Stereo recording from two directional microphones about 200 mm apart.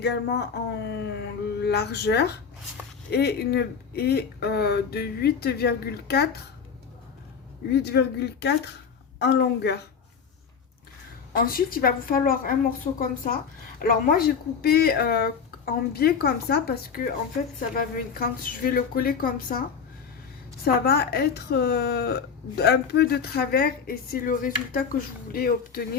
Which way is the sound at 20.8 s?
50° left (ahead or behind).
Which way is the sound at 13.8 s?
45° left (ahead or behind).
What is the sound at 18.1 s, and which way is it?
Speech, 45° left (ahead or behind).